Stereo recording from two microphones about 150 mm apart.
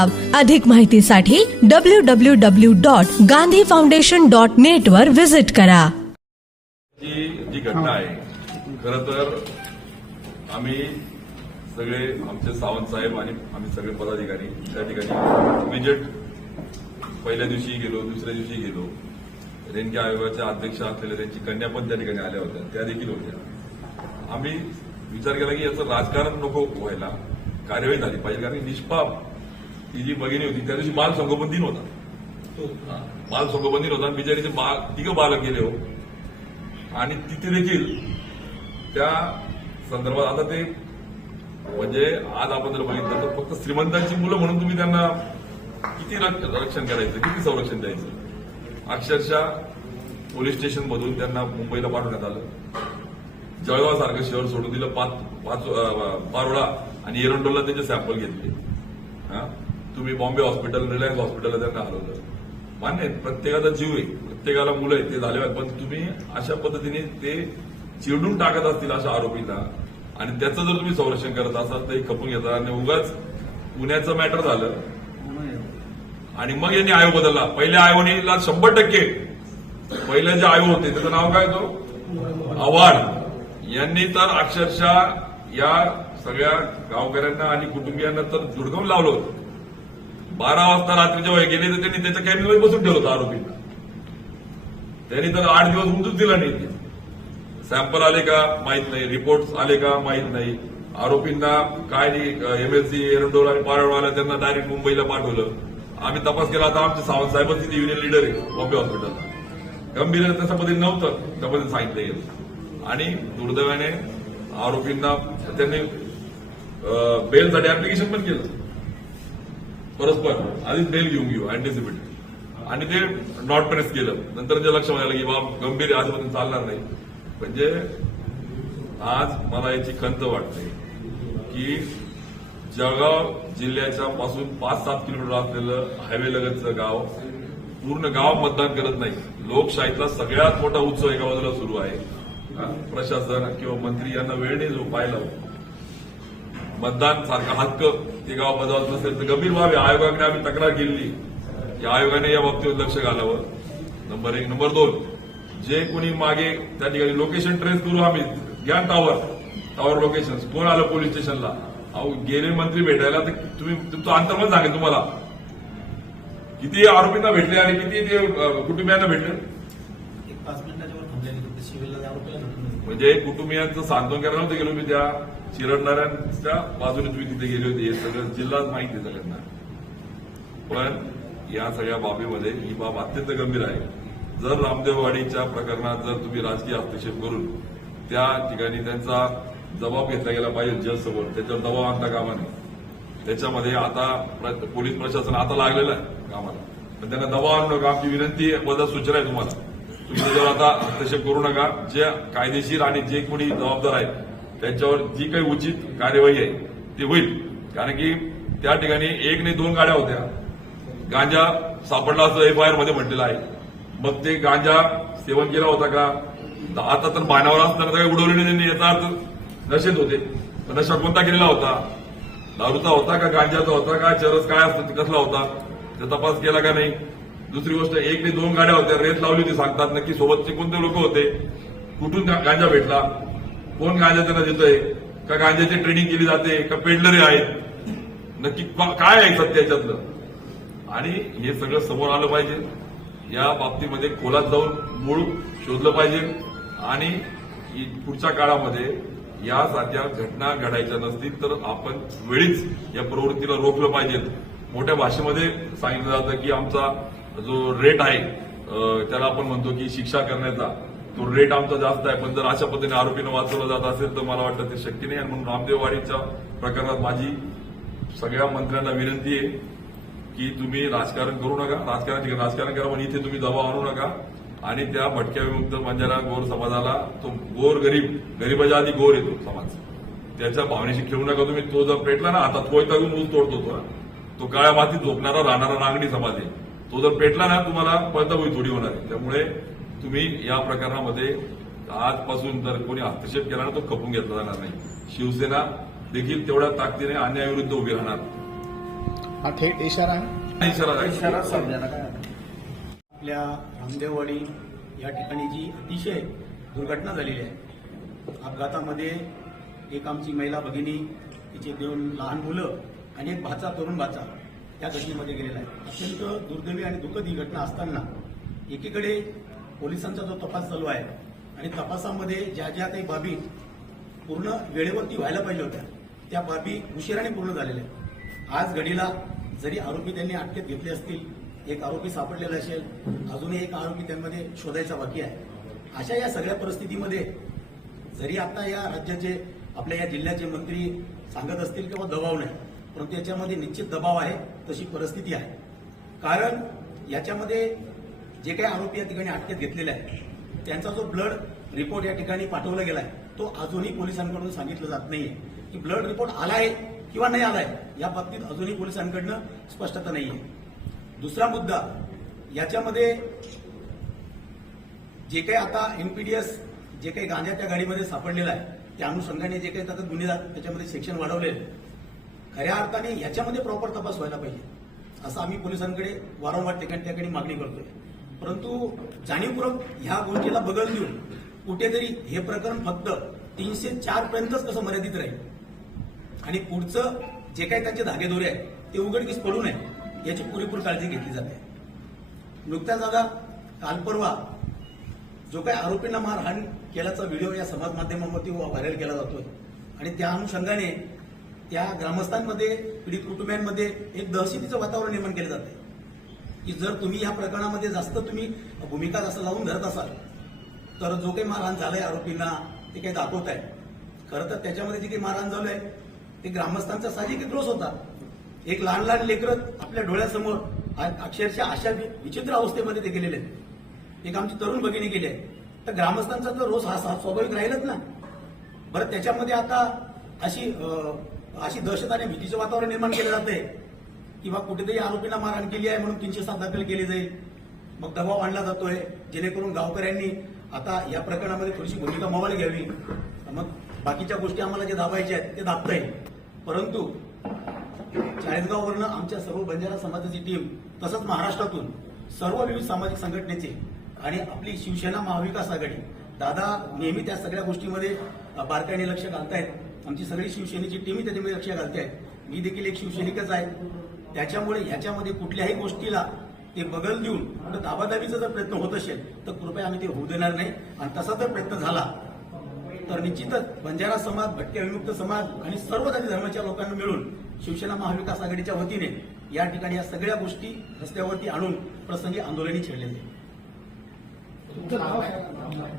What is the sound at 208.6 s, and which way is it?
A man's voice, centre (ahead or behind).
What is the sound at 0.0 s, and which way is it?
Speech, centre (ahead or behind).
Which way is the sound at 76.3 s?
Centre (ahead or behind).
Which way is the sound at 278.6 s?
Centre (ahead or behind).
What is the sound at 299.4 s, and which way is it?
Speech, 30° right (ahead or behind).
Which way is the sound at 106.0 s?
Centre (ahead or behind).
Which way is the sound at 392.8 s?
Centre (ahead or behind).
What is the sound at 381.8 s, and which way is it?
A man's voice, centre (ahead or behind).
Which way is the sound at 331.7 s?
Centre (ahead or behind).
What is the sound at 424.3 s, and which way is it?
A man's voice, centre (ahead or behind).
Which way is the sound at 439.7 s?
Centre (ahead or behind).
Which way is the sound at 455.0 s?
Centre (ahead or behind).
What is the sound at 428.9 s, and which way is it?
A man's voice, centre (ahead or behind).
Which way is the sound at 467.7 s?
Centre (ahead or behind).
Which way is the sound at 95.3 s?
Centre (ahead or behind).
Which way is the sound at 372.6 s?
Centre (ahead or behind).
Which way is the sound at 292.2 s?
10° left (ahead or behind).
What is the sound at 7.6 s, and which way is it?
A man's voice, centre (ahead or behind).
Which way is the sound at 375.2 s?
Centre (ahead or behind).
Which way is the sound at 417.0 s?
Centre (ahead or behind).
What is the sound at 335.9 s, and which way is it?
A man's voice, centre (ahead or behind).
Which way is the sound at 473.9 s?
Centre (ahead or behind).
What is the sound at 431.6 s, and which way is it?
A man's voice, centre (ahead or behind).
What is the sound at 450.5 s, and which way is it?
A man's voice, centre (ahead or behind).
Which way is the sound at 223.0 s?
Centre (ahead or behind).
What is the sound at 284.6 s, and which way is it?
A man's voice, 10° left (ahead or behind).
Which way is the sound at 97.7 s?
Centre (ahead or behind).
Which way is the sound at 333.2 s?
Centre (ahead or behind).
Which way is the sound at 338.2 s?
Centre (ahead or behind).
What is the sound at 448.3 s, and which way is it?
A man's voice, centre (ahead or behind).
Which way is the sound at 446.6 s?
Centre (ahead or behind).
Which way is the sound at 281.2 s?
Centre (ahead or behind).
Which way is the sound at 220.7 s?
Centre (ahead or behind).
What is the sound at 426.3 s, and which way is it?
A man's voice, centre (ahead or behind).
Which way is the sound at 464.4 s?
Centre (ahead or behind).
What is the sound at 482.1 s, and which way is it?
A man's voice, centre (ahead or behind).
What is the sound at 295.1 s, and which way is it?
A man's voice, centre (ahead or behind).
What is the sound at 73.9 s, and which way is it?
A man's voice, centre (ahead or behind).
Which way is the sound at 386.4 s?
Centre (ahead or behind).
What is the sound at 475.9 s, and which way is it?
A man's voice, centre (ahead or behind).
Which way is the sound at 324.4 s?
Centre (ahead or behind).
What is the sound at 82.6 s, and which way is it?
A man's voice, centre (ahead or behind).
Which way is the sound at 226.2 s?
Centre (ahead or behind).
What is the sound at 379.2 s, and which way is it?
A man's voice, centre (ahead or behind).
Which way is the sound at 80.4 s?
Centre (ahead or behind).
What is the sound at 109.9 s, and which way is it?
A man's voice, centre (ahead or behind).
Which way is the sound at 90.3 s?
Centre (ahead or behind).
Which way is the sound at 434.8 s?
Centre (ahead or behind).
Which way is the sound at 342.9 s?
Centre (ahead or behind).